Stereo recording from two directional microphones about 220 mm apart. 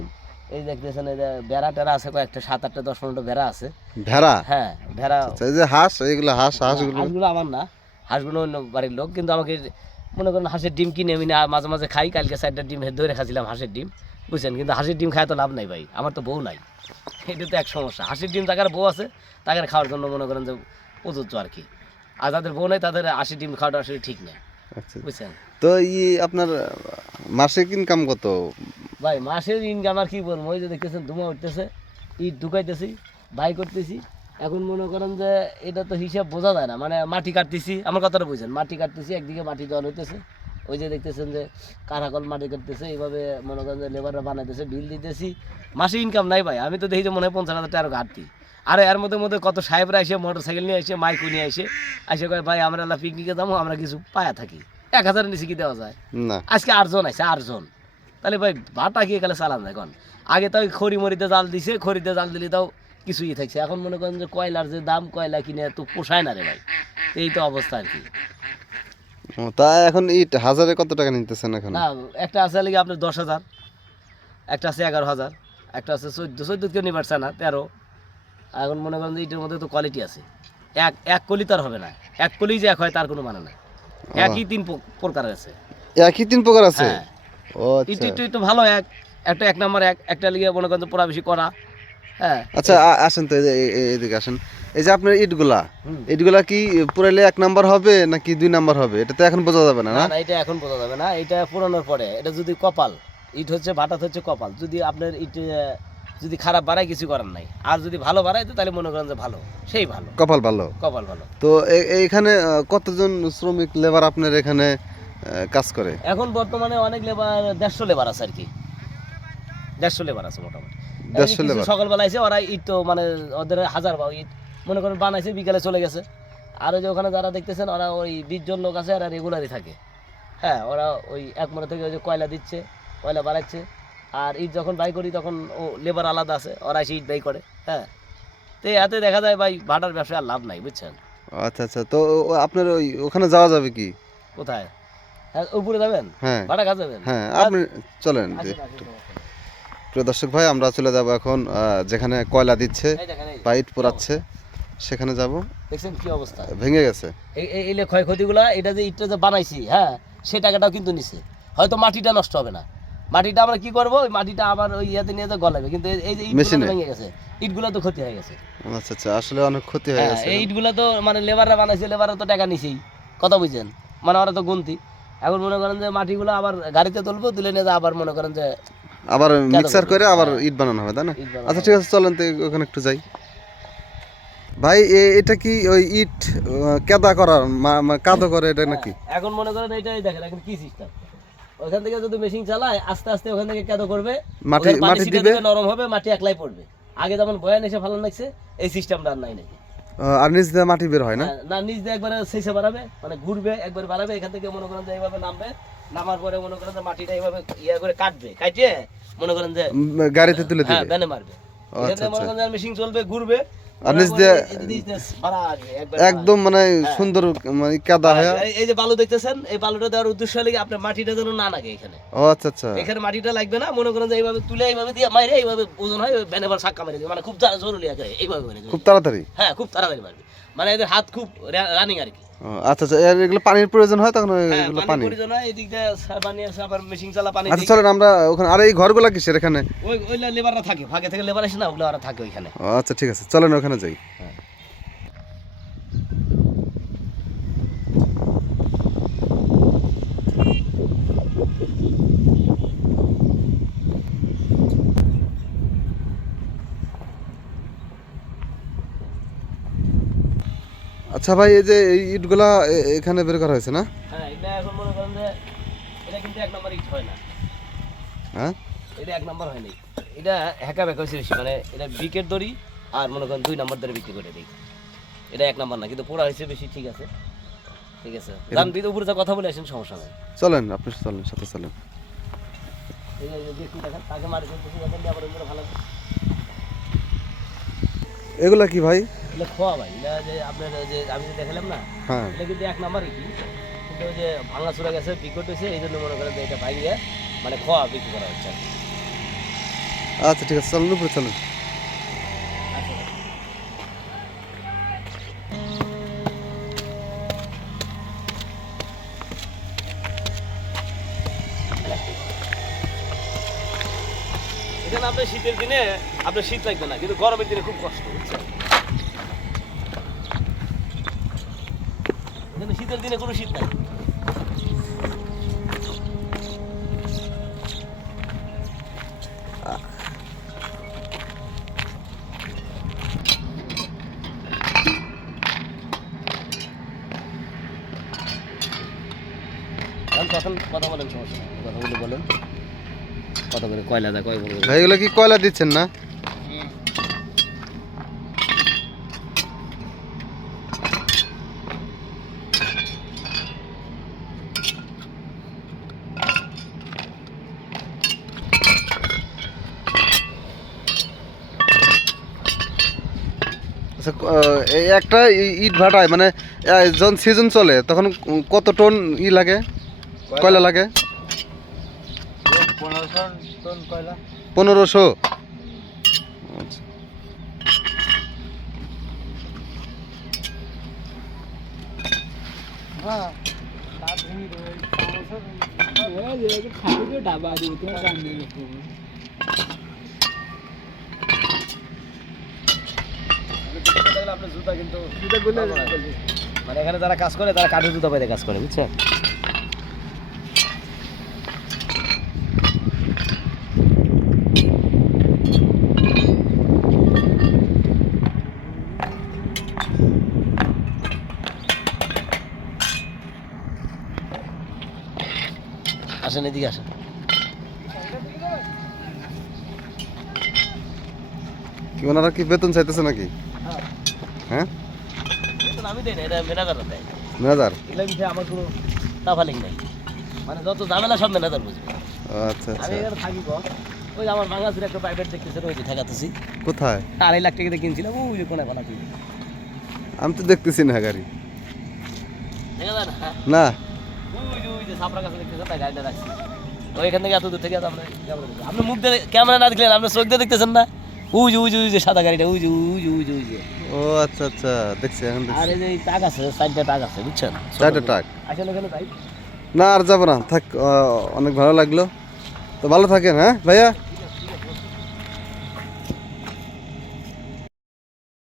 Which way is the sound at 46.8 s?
Centre (ahead or behind).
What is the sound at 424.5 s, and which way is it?
Speech, 10° left (ahead or behind).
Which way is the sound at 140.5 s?
10° left (ahead or behind).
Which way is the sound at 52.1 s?
10° left (ahead or behind).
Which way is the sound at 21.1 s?
30° left (ahead or behind).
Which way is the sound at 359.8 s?
25° left (ahead or behind).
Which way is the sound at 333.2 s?
25° left (ahead or behind).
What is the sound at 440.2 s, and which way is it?
Speech, 5° left (ahead or behind).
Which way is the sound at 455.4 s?
50° left (ahead or behind).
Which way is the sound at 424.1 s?
35° left (ahead or behind).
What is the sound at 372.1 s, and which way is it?
Clink, 15° left (ahead or behind).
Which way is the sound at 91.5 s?
40° left (ahead or behind).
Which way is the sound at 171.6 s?
30° left (ahead or behind).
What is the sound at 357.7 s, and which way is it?
Clink, 40° left (ahead or behind).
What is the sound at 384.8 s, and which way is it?
Clink, 30° right (ahead or behind).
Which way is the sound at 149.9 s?
5° left (ahead or behind).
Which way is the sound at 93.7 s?
10° left (ahead or behind).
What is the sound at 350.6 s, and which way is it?
Cutlery, 15° left (ahead or behind).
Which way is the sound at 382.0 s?
25° left (ahead or behind).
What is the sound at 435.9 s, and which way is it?
Speech, 25° left (ahead or behind).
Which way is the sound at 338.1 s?
30° left (ahead or behind).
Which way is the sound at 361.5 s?
30° left (ahead or behind).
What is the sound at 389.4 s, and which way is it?
Clink, 25° left (ahead or behind).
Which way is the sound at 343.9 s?
60° left (ahead or behind).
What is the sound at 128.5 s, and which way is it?
A man's voice, 5° right (ahead or behind).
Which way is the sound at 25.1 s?
10° left (ahead or behind).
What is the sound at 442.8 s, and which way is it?
Speech, 20° left (ahead or behind).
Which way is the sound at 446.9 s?
10° left (ahead or behind).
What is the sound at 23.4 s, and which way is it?
Speech, 10° left (ahead or behind).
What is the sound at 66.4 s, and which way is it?
Speech, 40° left (ahead or behind).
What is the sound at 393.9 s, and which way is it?
Clink, 30° right (ahead or behind).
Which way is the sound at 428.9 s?
5° right (ahead or behind).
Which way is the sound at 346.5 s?
50° left (ahead or behind).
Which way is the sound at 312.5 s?
40° left (ahead or behind).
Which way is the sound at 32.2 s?
10° left (ahead or behind).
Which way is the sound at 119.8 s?
15° left (ahead or behind).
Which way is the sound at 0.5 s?
10° right (ahead or behind).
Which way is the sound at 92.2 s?
10° left (ahead or behind).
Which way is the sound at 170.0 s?
45° left (ahead or behind).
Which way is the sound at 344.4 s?
10° left (ahead or behind).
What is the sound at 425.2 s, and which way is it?
Clink, 30° left (ahead or behind).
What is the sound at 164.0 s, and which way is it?
Speech, 10° left (ahead or behind).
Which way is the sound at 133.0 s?
5° left (ahead or behind).